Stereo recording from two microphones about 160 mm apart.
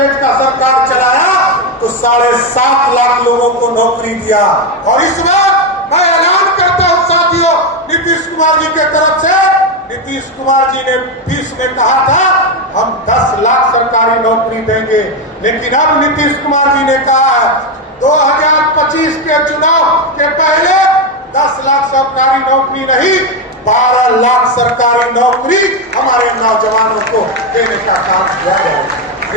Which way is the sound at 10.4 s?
50° left (ahead or behind).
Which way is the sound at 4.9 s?
50° left (ahead or behind).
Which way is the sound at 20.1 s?
50° left (ahead or behind).